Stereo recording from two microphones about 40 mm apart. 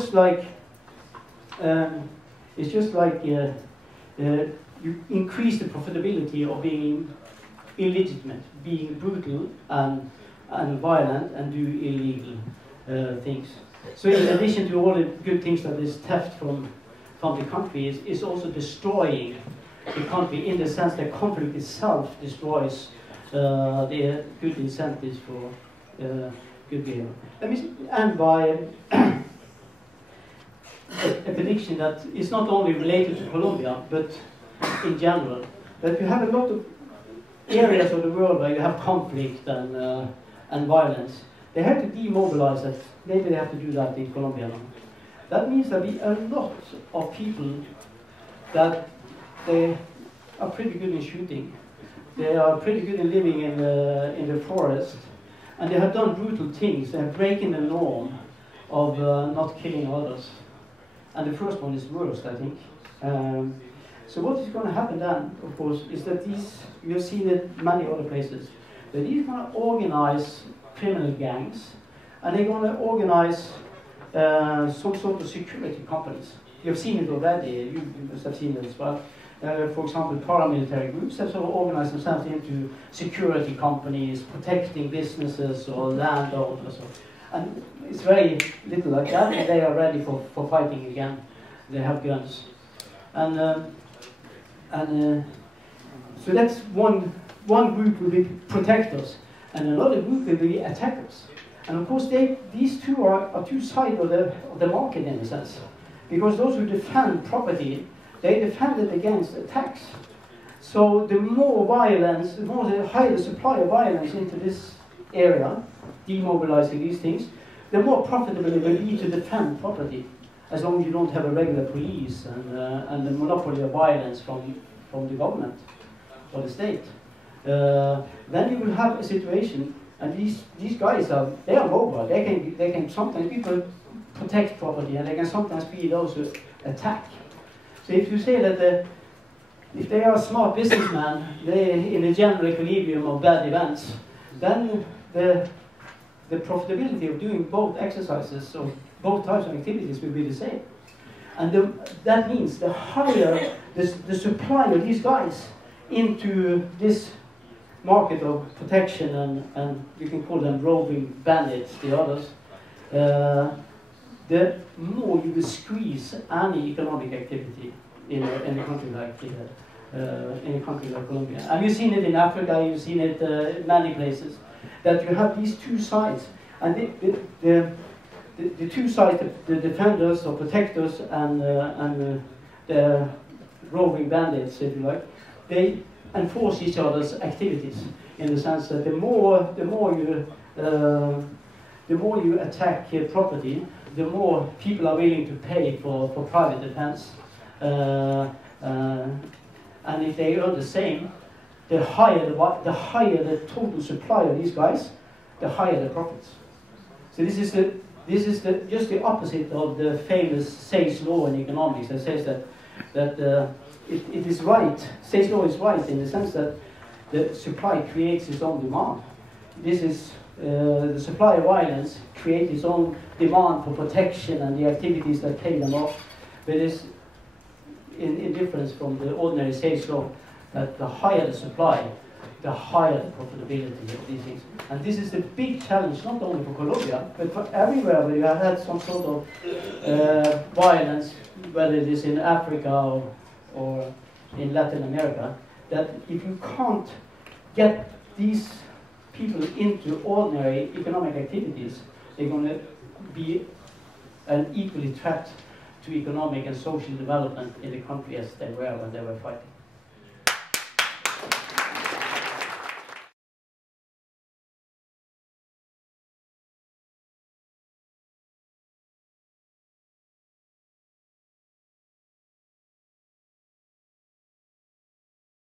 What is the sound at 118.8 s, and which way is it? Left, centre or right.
Speech, centre.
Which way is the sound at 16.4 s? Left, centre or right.
Centre.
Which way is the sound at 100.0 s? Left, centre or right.
Centre.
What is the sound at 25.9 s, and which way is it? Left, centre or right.
A man's voice, centre.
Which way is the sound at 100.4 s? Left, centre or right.
Centre.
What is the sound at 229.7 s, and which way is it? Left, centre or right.
A man's voice, centre.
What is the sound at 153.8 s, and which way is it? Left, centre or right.
Speech, centre.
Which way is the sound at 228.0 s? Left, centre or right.
Centre.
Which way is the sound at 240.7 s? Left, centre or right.
Centre.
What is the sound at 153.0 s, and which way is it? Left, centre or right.
Speech, centre.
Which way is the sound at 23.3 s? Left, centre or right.
Centre.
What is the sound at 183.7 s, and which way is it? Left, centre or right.
Speech, centre.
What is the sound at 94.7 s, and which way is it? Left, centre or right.
Speech, centre.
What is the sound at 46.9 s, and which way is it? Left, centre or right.
Speech, centre.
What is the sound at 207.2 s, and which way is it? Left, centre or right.
Speech, centre.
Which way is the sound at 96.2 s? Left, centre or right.
Centre.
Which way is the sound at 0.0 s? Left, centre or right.
Centre.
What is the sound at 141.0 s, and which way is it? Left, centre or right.
Speech, centre.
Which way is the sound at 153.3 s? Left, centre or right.
Right.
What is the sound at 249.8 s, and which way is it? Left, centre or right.
A man's voice, centre.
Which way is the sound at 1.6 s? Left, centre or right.
Centre.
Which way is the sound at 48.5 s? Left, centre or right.
Centre.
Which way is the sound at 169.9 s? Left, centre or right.
Centre.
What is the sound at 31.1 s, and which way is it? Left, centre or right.
A man's voice, centre.